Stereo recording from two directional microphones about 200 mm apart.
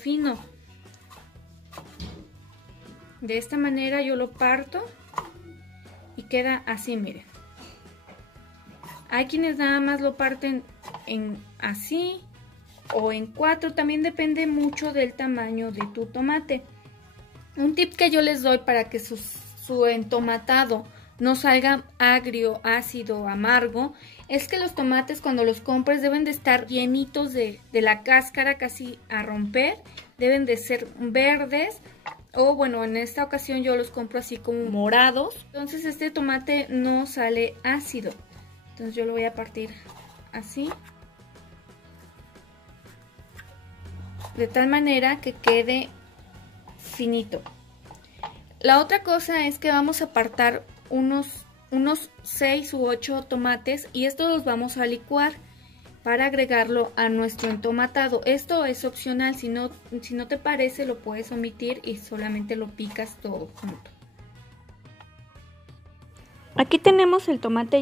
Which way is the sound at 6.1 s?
55° left (ahead or behind).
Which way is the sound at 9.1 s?
55° left (ahead or behind).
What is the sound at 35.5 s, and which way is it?
A woman's voice, 50° left (ahead or behind).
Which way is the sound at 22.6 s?
55° left (ahead or behind).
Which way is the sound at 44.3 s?
55° left (ahead or behind).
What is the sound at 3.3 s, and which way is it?
A woman's voice, 55° left (ahead or behind).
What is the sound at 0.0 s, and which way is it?
A woman's voice, 55° left (ahead or behind).